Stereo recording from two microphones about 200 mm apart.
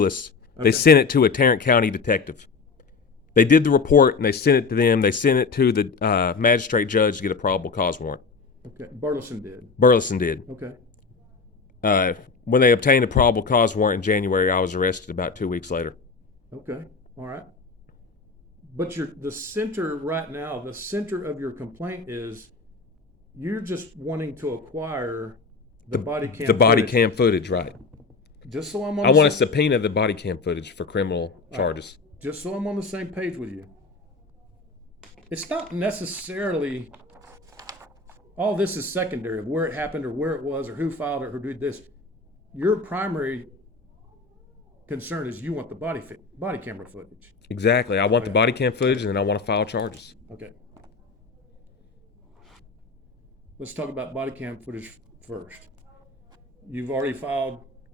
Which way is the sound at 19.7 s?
10° right (ahead or behind).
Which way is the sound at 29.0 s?
55° left (ahead or behind).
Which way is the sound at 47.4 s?
55° left (ahead or behind).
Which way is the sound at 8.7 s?
10° right (ahead or behind).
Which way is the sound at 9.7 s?
40° left (ahead or behind).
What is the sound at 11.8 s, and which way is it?
Speech, 40° left (ahead or behind).